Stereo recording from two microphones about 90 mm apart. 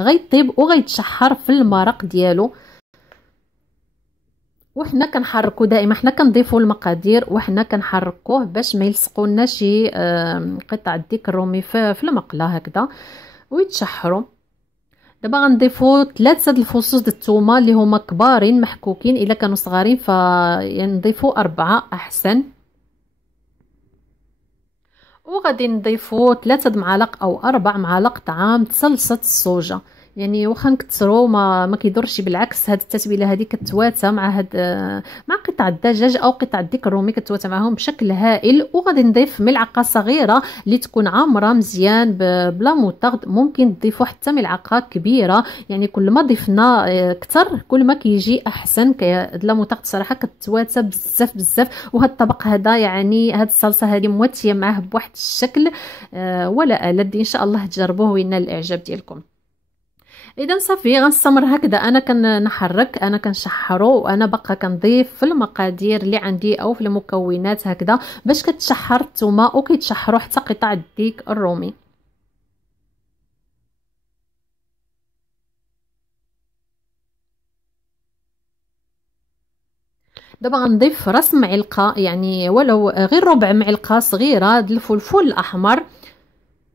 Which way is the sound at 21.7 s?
35° left (ahead or behind).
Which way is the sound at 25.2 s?
25° left (ahead or behind).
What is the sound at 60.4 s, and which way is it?
Speech, 25° left (ahead or behind).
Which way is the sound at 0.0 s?
50° left (ahead or behind).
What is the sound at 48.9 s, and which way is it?
Speech, 30° left (ahead or behind).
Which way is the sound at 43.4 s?
40° left (ahead or behind).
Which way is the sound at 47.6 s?
60° left (ahead or behind).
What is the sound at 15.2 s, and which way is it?
Speech, 30° left (ahead or behind).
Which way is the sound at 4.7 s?
45° left (ahead or behind).